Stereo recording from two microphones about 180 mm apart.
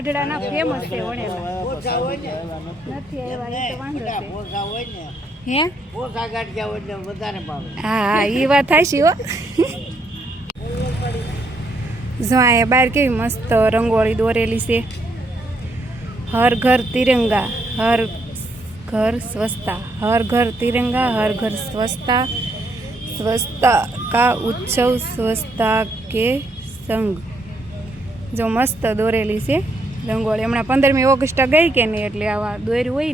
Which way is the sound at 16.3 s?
10° right (ahead or behind).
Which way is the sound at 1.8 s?
60° left (ahead or behind).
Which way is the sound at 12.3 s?
15° right (ahead or behind).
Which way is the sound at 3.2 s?
45° left (ahead or behind).